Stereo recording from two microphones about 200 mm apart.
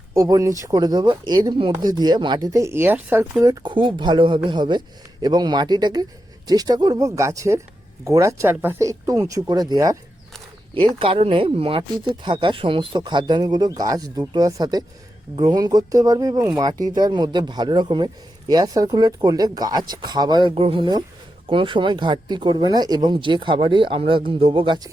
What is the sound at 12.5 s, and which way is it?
Speech, 25° right (ahead or behind).